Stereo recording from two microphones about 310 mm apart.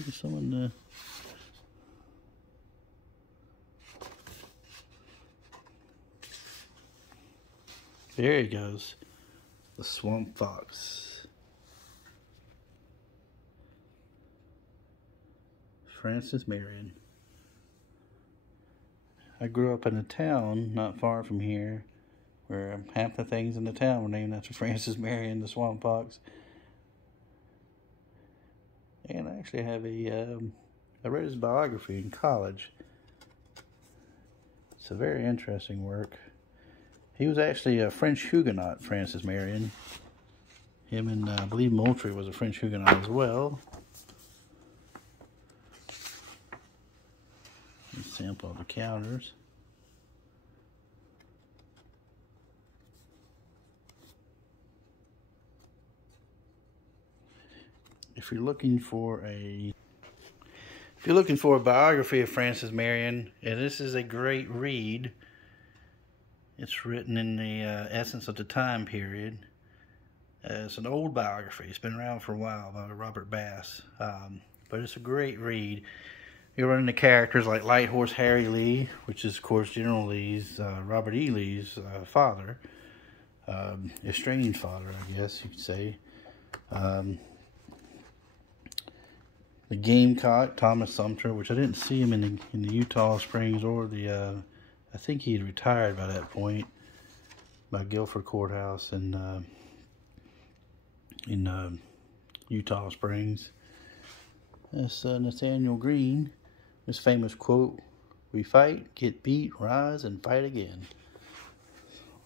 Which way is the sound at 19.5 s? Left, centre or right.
Centre.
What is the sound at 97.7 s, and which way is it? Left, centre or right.
Speech, centre.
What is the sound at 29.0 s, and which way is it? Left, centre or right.
Speech, centre.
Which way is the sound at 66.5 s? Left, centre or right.
Centre.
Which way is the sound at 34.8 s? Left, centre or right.
Centre.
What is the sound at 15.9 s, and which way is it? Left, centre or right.
Speech, centre.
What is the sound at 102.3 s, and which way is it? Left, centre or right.
Computer keyboard, centre.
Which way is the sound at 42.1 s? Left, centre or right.
Centre.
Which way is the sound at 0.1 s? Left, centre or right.
Right.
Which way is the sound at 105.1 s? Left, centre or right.
Centre.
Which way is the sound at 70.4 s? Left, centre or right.
Centre.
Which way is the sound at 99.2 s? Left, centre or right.
Centre.